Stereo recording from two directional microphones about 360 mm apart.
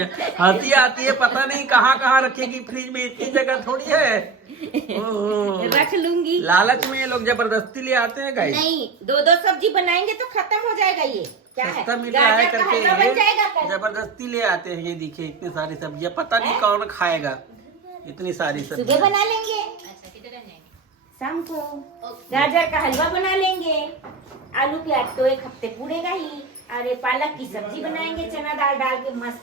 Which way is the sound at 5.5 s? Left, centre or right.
Right.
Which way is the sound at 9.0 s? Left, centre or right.
Centre.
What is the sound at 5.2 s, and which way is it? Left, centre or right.
A woman's voice, centre.